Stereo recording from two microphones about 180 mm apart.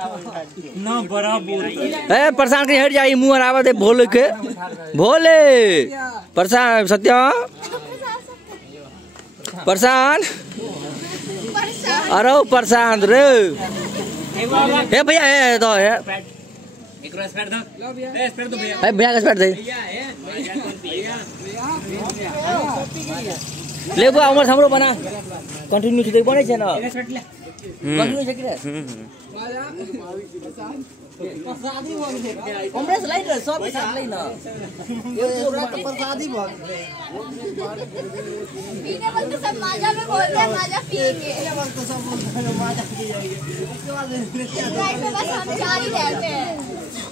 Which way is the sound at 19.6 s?
65° right (ahead or behind).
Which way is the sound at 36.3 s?
40° right (ahead or behind).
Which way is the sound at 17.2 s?
65° right (ahead or behind).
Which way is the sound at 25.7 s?
45° left (ahead or behind).